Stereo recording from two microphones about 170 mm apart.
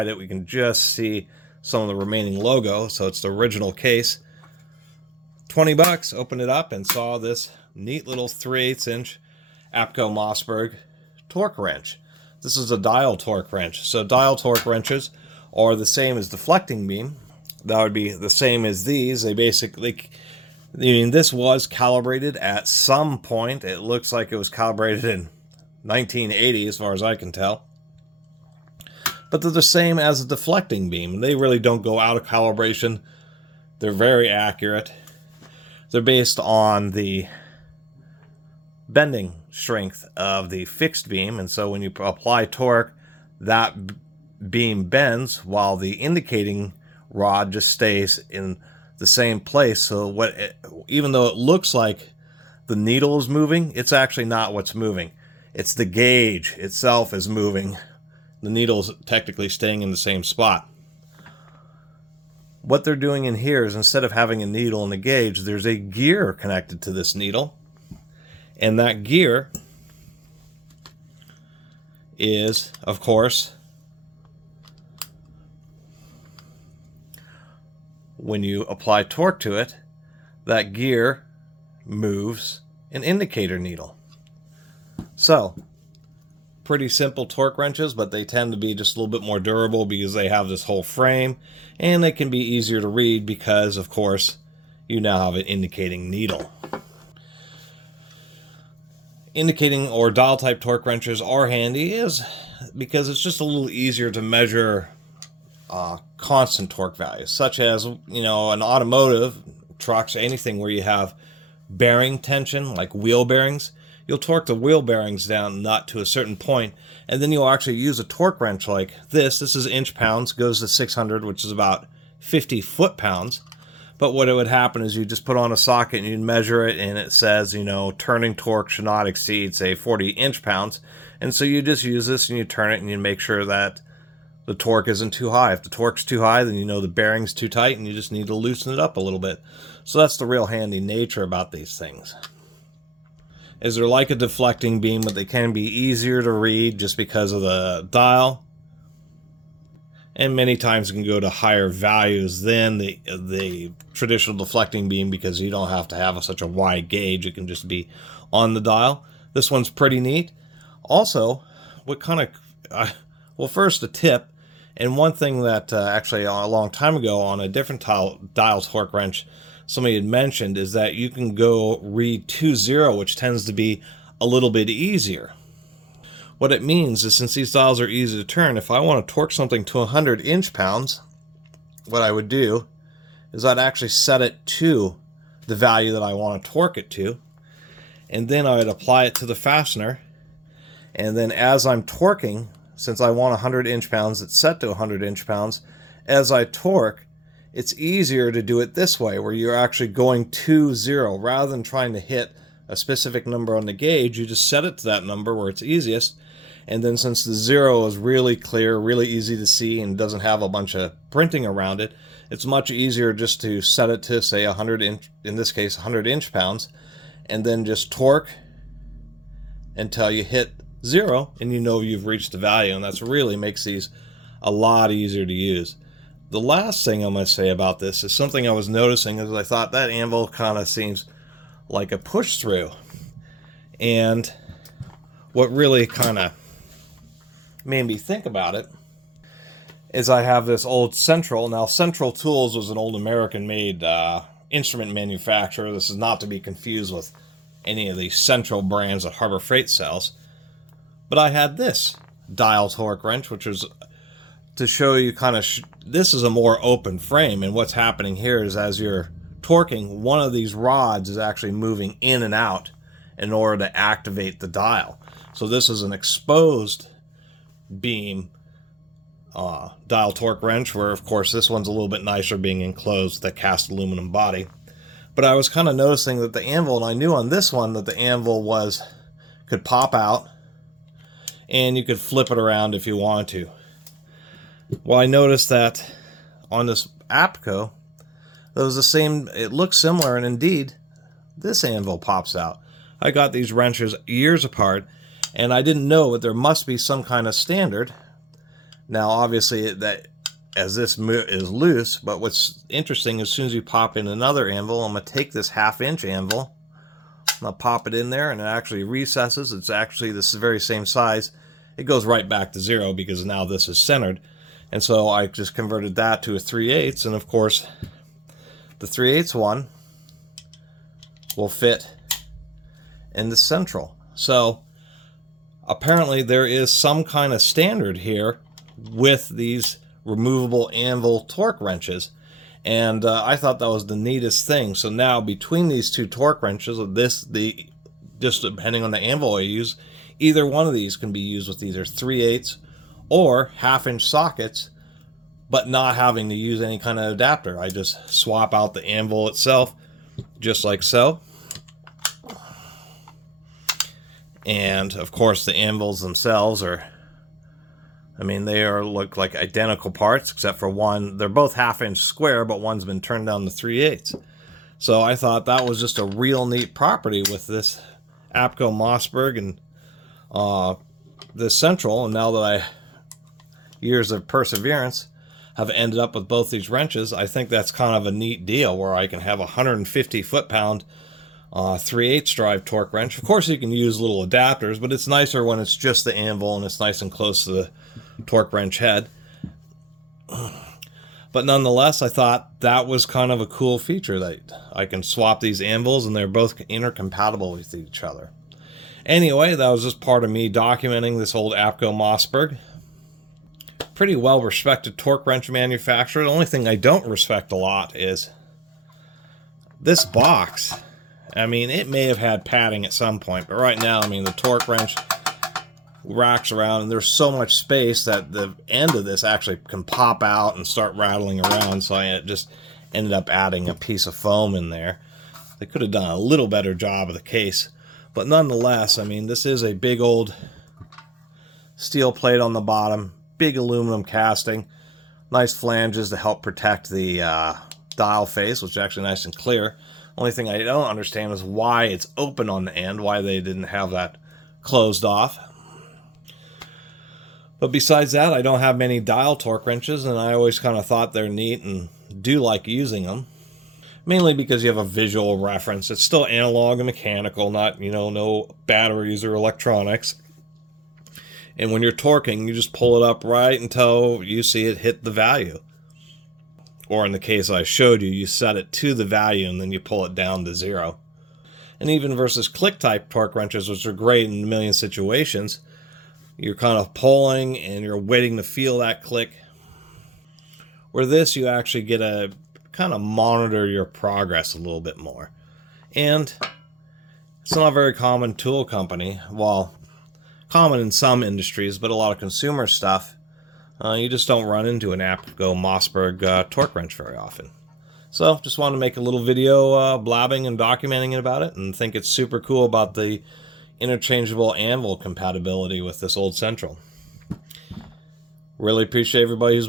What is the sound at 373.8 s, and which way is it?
Speech, 20° right (ahead or behind).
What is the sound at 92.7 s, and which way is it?
Speech, 30° right (ahead or behind).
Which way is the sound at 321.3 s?
25° right (ahead or behind).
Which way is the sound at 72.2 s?
35° right (ahead or behind).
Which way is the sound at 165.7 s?
25° right (ahead or behind).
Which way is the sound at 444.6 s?
35° right (ahead or behind).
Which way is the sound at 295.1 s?
35° right (ahead or behind).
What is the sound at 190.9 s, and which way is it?
Speech, 15° right (ahead or behind).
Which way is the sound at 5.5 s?
60° right (ahead or behind).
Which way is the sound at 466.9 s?
45° right (ahead or behind).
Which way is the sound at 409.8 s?
55° right (ahead or behind).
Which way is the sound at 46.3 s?
10° right (ahead or behind).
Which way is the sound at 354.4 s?
40° right (ahead or behind).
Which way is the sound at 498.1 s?
30° right (ahead or behind).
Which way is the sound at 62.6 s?
15° right (ahead or behind).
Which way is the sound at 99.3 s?
30° right (ahead or behind).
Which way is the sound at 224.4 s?
40° right (ahead or behind).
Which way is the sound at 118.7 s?
35° right (ahead or behind).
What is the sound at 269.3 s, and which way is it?
Speech, 40° right (ahead or behind).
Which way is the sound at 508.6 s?
25° right (ahead or behind).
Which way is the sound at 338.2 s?
35° right (ahead or behind).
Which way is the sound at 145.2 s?
15° right (ahead or behind).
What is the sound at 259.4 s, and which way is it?
Speech, 35° right (ahead or behind).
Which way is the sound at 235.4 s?
55° right (ahead or behind).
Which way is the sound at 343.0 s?
45° right (ahead or behind).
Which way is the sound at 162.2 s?
40° right (ahead or behind).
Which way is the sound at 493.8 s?
30° right (ahead or behind).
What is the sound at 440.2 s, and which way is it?
Speech, 15° right (ahead or behind).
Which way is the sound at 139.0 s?
40° right (ahead or behind).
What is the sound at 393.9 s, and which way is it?
Speech, 25° right (ahead or behind).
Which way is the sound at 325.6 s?
35° right (ahead or behind).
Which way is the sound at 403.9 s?
45° right (ahead or behind).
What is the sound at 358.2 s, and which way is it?
Speech, 10° right (ahead or behind).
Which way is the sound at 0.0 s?
10° right (ahead or behind).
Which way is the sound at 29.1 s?
20° right (ahead or behind).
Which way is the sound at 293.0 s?
50° right (ahead or behind).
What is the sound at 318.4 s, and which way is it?
Speech, 30° right (ahead or behind).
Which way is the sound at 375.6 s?
35° right (ahead or behind).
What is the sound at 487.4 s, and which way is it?
Speech, 55° right (ahead or behind).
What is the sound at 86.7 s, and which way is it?
Speech, 40° right (ahead or behind).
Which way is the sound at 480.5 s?
40° right (ahead or behind).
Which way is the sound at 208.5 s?
25° right (ahead or behind).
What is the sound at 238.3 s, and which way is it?
Speech, 35° right (ahead or behind).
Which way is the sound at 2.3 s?
45° right (ahead or behind).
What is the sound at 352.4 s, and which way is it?
Gasp, 30° right (ahead or behind).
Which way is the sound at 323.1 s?
20° right (ahead or behind).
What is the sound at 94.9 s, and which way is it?
Speech, 30° right (ahead or behind).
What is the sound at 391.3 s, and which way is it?
Speech, 45° right (ahead or behind).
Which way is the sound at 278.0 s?
20° right (ahead or behind).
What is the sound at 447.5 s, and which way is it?
Speech, 40° right (ahead or behind).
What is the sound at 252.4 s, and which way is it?
Speech, 25° right (ahead or behind).